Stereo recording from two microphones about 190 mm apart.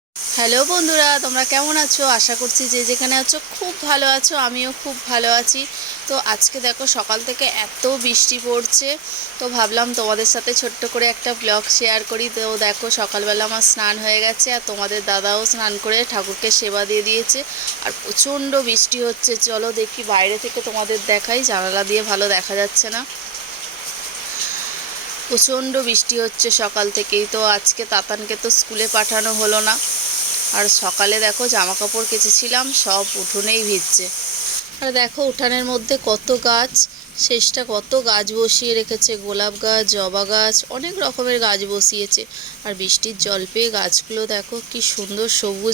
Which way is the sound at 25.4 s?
10° right (ahead or behind).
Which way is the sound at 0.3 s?
20° right (ahead or behind).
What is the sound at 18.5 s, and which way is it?
Speech, 10° right (ahead or behind).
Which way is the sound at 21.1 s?
15° right (ahead or behind).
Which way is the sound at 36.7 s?
Centre (ahead or behind).